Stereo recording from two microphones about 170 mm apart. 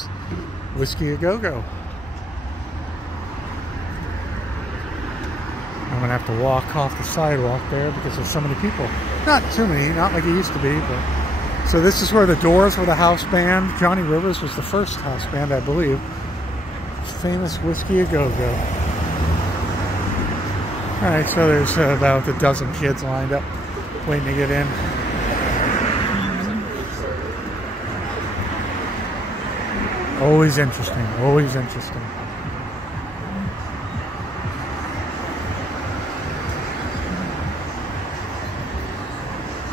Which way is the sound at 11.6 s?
20° left (ahead or behind).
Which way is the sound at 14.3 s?
35° left (ahead or behind).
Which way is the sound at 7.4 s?
25° left (ahead or behind).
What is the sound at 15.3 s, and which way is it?
Speech, 15° left (ahead or behind).